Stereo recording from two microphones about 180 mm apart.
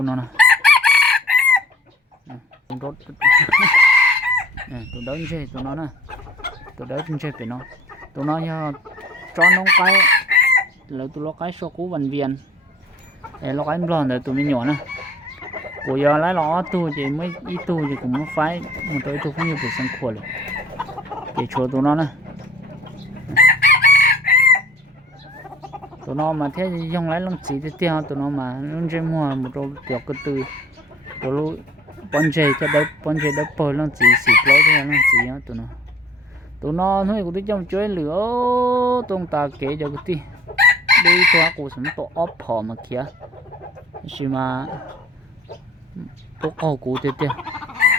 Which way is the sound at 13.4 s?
20° right (ahead or behind).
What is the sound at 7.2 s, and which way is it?
Speech, 10° right (ahead or behind).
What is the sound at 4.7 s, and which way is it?
Speech, 10° right (ahead or behind).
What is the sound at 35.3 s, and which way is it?
Speech, 10° right (ahead or behind).